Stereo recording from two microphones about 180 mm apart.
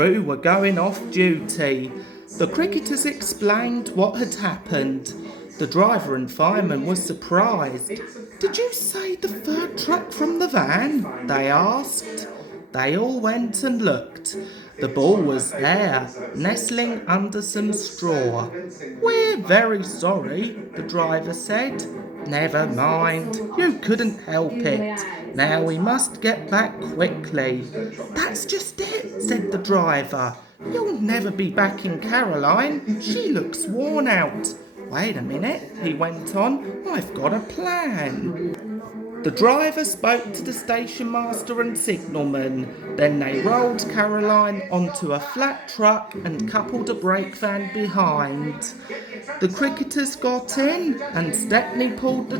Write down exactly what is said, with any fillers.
were going off duty. The cricketers explained what had happened. The driver and fireman was surprised. "Did you say the third truck from the van?" they asked. They all went and looked. The ball was there, nestling under some straw. "We're very sorry," the driver said. "Never mind, you couldn't help it. Now we must get back quickly." "That's just it," said the driver. "You'll never be back in Caroline. She looks worn out." "Wait a minute," he went on. "I've got a plan." The driver spoke to the station master and signalman. Then they rolled Caroline onto a flat truck and coupled a brake van behind. The cricketers got in and Stepney pulled the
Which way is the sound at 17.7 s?
25° left (ahead or behind).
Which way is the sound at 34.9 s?
65° right (ahead or behind).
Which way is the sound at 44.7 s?
25° left (ahead or behind).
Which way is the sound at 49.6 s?
70° right (ahead or behind).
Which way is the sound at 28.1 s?
80° right.